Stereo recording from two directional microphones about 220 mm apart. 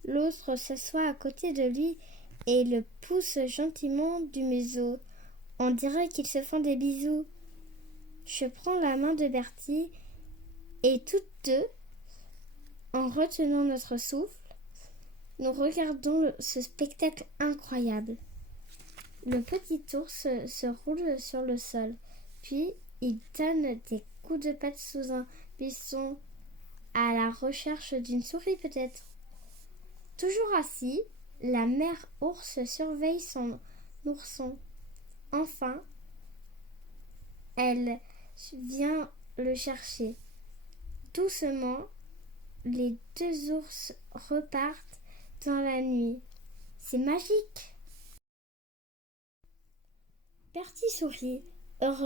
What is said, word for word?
L'autre s'assoit à côté de lui et le pousse gentiment du museau. On dirait qu'ils se font des bisous. Je prends la main de Bertie et toutes deux, en retenant notre souffle, nous regardons ce spectacle incroyable. Le petit ours se roule sur le sol, puis il donne des coups de patte sous un buisson, à la recherche d'une souris peut-être. Toujours assis, la mère ours surveille son ourson. Enfin, elle vient le chercher. Doucement, les deux ours repartent dans la nuit. C'est magique. Bertie sourit, heureux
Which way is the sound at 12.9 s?
35° right (ahead or behind).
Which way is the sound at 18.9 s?
45° right (ahead or behind).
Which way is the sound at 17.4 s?
40° right (ahead or behind).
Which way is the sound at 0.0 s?
35° right (ahead or behind).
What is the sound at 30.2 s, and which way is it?
Speech, 40° right (ahead or behind).